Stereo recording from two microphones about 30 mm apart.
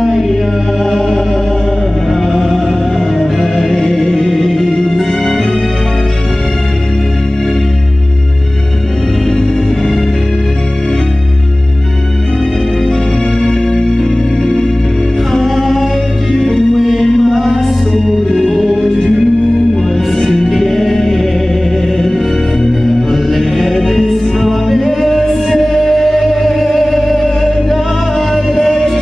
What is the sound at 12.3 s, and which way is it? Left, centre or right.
Music, centre.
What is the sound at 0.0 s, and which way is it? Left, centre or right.
Music, centre.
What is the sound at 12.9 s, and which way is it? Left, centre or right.
Music, centre.